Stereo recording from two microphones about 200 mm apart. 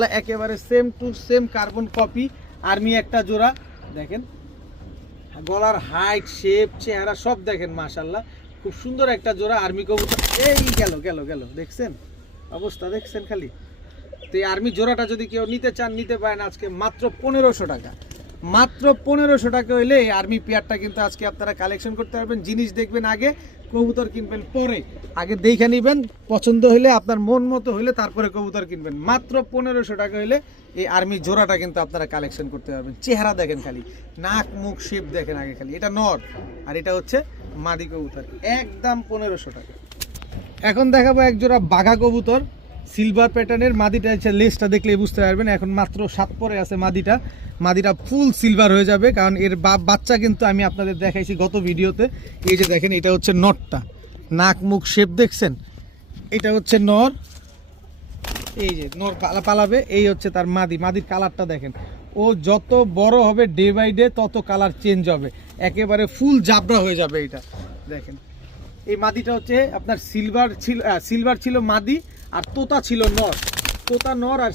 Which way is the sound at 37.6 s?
35° left (ahead or behind).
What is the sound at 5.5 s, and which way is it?
Speech, 55° left (ahead or behind).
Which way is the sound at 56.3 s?
70° right (ahead or behind).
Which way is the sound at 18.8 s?
50° left (ahead or behind).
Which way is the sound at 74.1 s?
55° left (ahead or behind).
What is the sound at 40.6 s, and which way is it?
Speech, 70° right (ahead or behind).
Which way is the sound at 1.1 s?
25° left (ahead or behind).